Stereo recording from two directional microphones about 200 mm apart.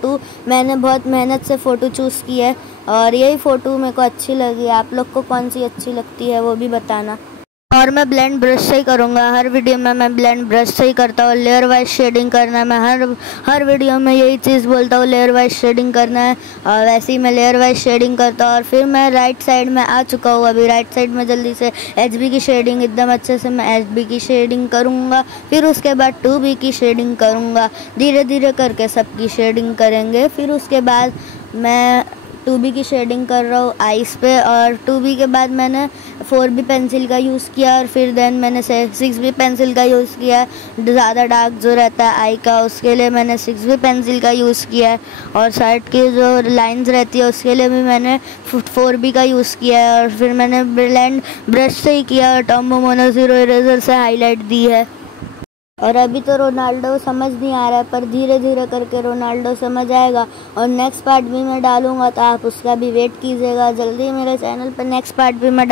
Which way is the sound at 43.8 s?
40° left (ahead or behind).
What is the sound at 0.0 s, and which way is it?
Speech, 20° left (ahead or behind).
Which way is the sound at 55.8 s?
30° left (ahead or behind).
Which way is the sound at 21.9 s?
40° left (ahead or behind).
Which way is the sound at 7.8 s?
55° left (ahead or behind).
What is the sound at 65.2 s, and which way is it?
Speech, 45° left (ahead or behind).